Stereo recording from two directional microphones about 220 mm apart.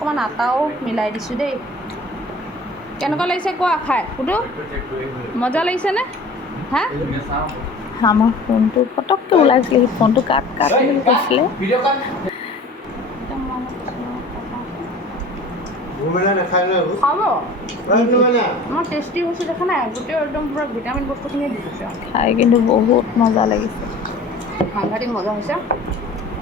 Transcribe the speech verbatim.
অকণমান আটাও মিলাই দিছোঁ দেই। কেনেকুৱা লাগিছে কোৱা খাই? সুধো মজা লাগিছেনে? হা আমাৰ ফোনটো পটককৈ ওলাইছিলে, সি ফোনটো কাট কাট বুলি কৈছিলে। টেষ্টি হৈছে দেখা নাই, গোটেই একদম পুৰা ভিটামিন বস্তুখিনিয়ে দি দিছে। খাই কিন্তু বহুত মজা লাগিছে, সাংঘাতিক মজা হৈছে।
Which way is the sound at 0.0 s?
Centre (ahead or behind).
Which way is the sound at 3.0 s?
5° left (ahead or behind).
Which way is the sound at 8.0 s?
15° left (ahead or behind).